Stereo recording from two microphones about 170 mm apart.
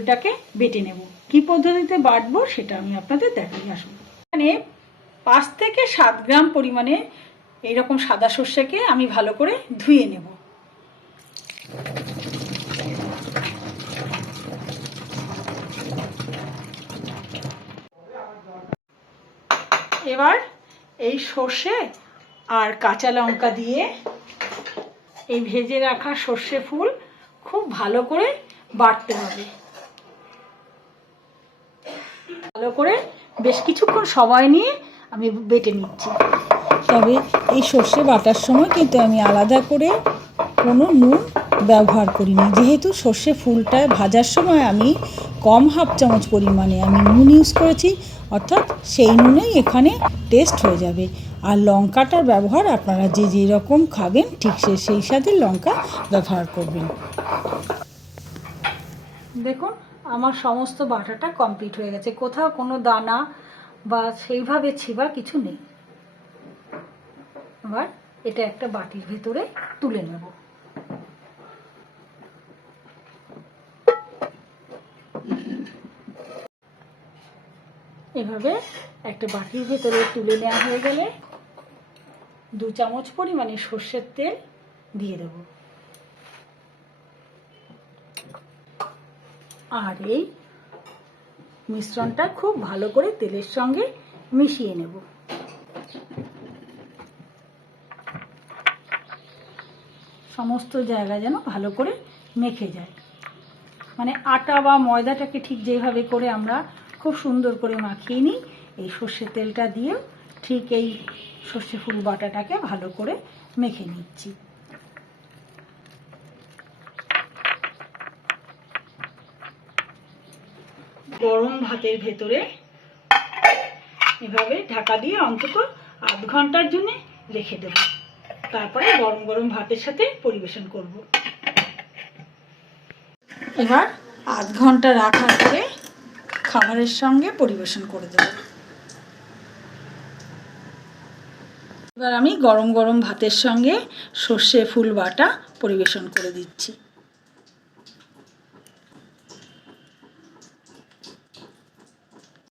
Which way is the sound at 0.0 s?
45° left (ahead or behind).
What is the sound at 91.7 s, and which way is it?
Speech, 15° right (ahead or behind).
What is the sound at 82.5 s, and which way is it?
Speech, 35° right (ahead or behind).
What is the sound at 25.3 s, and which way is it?
Speech, 5° left (ahead or behind).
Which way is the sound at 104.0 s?
5° left (ahead or behind).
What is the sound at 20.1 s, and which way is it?
Speech, centre (ahead or behind).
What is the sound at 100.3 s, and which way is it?
A woman's voice, 10° left (ahead or behind).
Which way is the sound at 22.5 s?
Centre (ahead or behind).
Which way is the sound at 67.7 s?
15° right (ahead or behind).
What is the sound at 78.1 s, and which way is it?
A woman's voice, 20° right (ahead or behind).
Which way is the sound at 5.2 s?
40° left (ahead or behind).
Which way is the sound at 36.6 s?
Centre (ahead or behind).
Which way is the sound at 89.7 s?
20° right (ahead or behind).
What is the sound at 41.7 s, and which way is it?
Speech, centre (ahead or behind).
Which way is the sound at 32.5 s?
25° right (ahead or behind).